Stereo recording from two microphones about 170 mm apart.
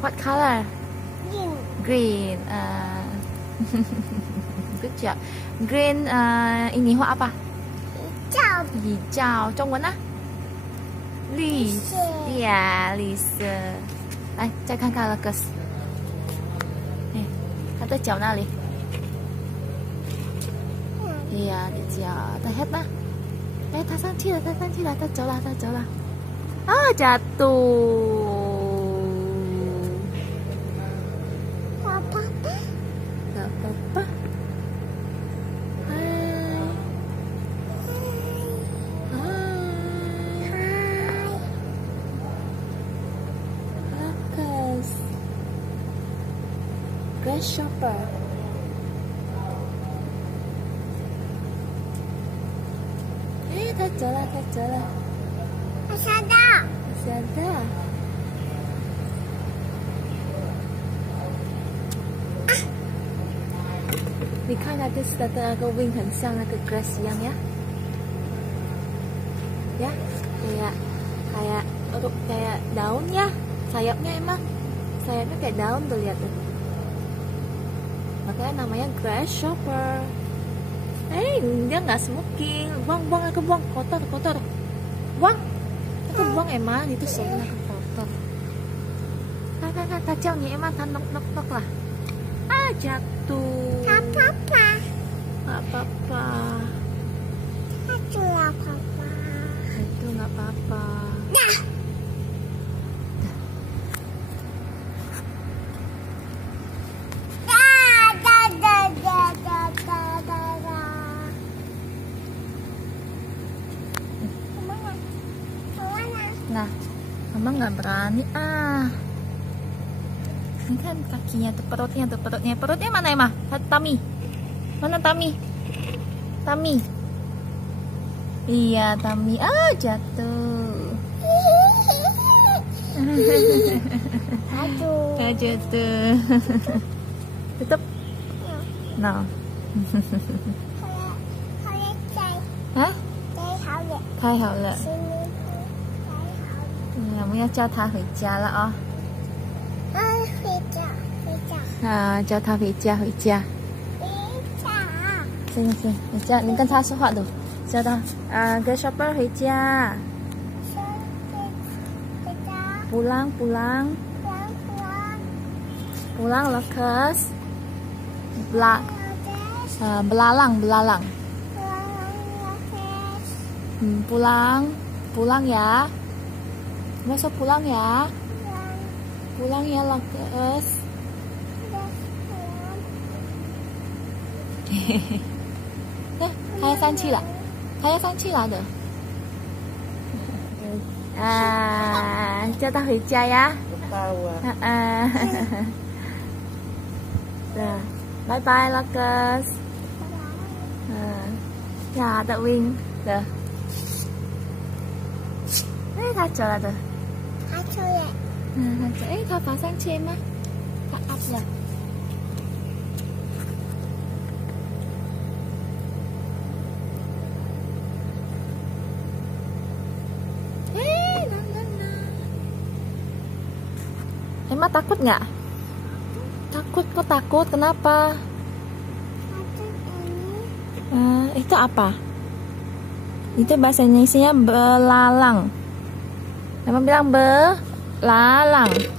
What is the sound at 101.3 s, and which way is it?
Music, 55° right (ahead or behind).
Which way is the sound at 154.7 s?
30° left (ahead or behind).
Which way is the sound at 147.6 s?
20° left (ahead or behind).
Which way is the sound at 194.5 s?
10° left (ahead or behind).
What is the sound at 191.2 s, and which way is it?
Baby cry, 15° left (ahead or behind).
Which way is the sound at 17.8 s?
15° left (ahead or behind).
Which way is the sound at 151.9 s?
Centre (ahead or behind).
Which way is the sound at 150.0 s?
65° left (ahead or behind).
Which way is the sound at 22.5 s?
20° left (ahead or behind).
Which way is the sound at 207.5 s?
65° right (ahead or behind).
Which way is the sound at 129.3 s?
20° left (ahead or behind).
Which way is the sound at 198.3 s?
10° left (ahead or behind).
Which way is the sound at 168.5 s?
15° left (ahead or behind).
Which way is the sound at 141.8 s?
50° left (ahead or behind).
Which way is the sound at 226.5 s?
20° left (ahead or behind).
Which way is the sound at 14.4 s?
Centre (ahead or behind).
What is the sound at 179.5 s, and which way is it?
Speech, 30° left (ahead or behind).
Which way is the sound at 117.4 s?
20° left (ahead or behind).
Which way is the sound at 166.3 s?
10° left (ahead or behind).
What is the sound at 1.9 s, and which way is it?
A woman's voice, centre (ahead or behind).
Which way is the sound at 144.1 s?
25° left (ahead or behind).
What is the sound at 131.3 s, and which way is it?
Dog, 65° left (ahead or behind).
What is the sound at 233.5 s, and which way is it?
Speech, 40° left (ahead or behind).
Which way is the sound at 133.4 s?
65° left (ahead or behind).